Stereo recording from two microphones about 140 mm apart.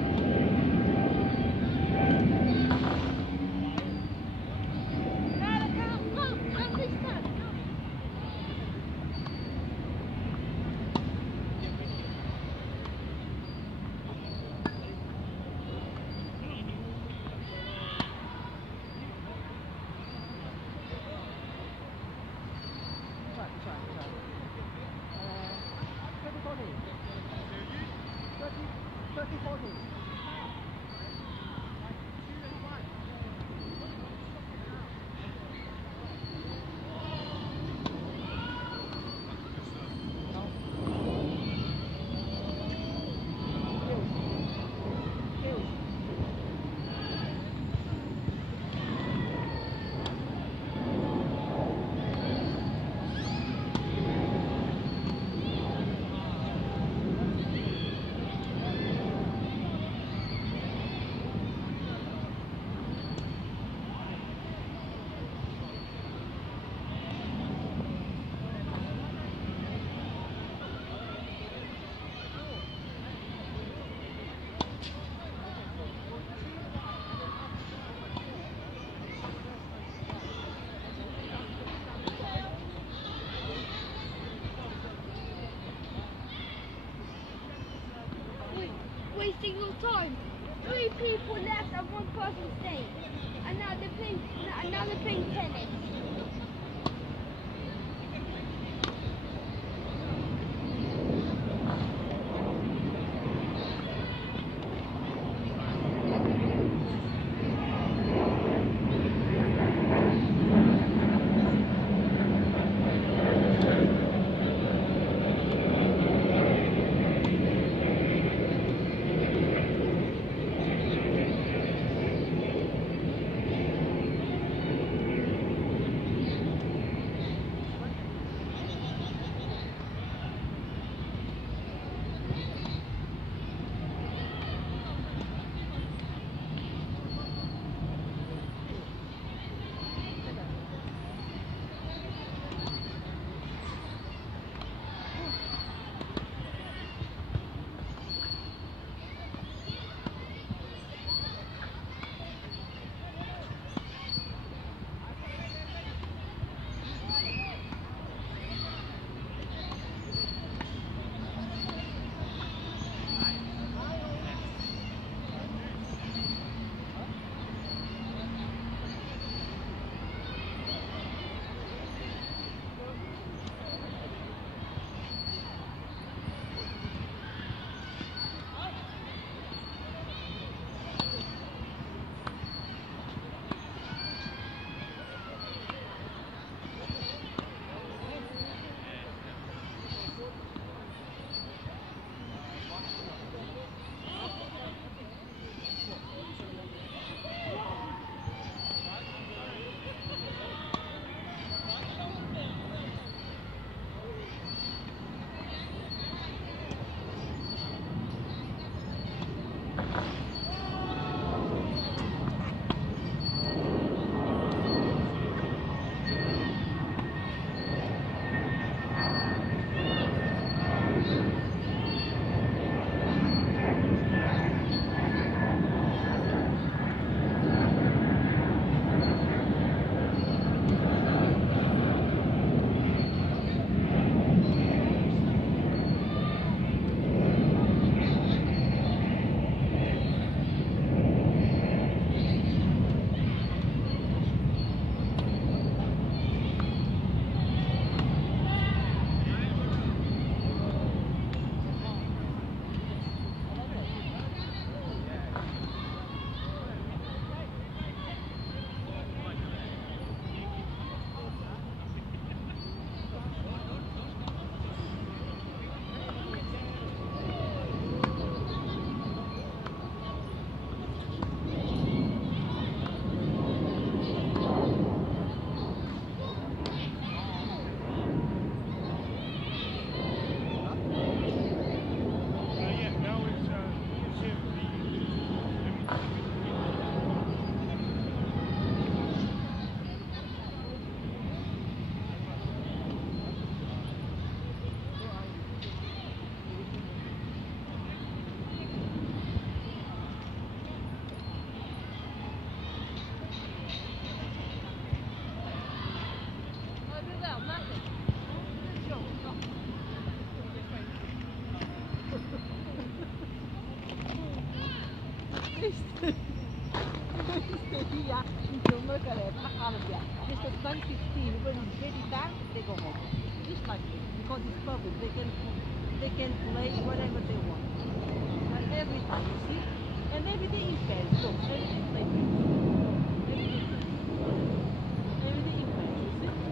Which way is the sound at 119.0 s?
55° left (ahead or behind).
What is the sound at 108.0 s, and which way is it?
Vehicle, 10° left (ahead or behind).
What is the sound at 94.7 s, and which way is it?
Speech, 15° left (ahead or behind).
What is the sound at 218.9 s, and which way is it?
Train, 5° right (ahead or behind).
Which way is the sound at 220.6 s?
Centre (ahead or behind).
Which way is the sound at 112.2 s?
30° left (ahead or behind).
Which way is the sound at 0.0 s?
45° left (ahead or behind).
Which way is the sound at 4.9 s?
50° left (ahead or behind).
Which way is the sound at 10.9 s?
35° left (ahead or behind).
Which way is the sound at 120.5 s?
55° left (ahead or behind).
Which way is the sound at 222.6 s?
5° left (ahead or behind).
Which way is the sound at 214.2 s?
10° right (ahead or behind).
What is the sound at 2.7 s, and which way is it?
Music, 35° left (ahead or behind).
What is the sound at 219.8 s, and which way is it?
Meow, 5° right (ahead or behind).